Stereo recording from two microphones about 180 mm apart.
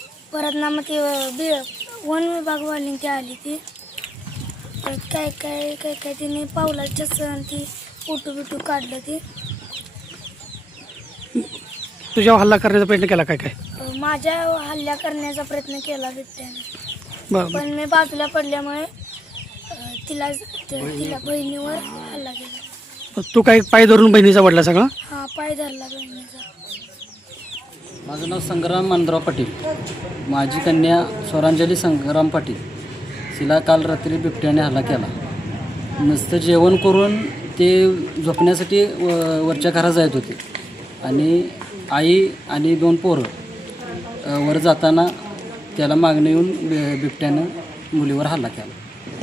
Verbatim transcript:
परत ना मग ते बी वन विभागवाली ती आली ती परत काय काय काय काय तिने पावलाच्या सण ती फोटो बिटू काढलं ती. तुझ्यावर हल्ला करण्याचा प्रयत्न केला काय काय? माझ्या हल्ला करण्याचा प्रयत्न केला बिबट्याने, पण मी बाजूला पडल्यामुळे तिला तिला बहिणीवर हल्ला केला. तू काय पाय धरून बहिणीचा वडला सगळं? हां, पाय धरला बहिणीचा. माझं नाव संग्राम मानराव पाटील. माझी कन्या स्वरांजली संग्राम पाटील, तिला काल रात्री बिबट्याने हल्ला केला. नुसतं जेवण करून ते झोपण्यासाठी वरच्या घरात जात होते आणि आई आणि दोन पोरं वर जाताना त्याला मागणी येऊन बिबट्यानं मुलीवर हल्ला केला.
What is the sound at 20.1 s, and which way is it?
Speech, 5° right (ahead or behind).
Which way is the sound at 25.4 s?
Centre (ahead or behind).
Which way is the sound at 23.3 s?
5° left (ahead or behind).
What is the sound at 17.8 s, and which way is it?
Speech, centre (ahead or behind).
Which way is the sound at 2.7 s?
5° left (ahead or behind).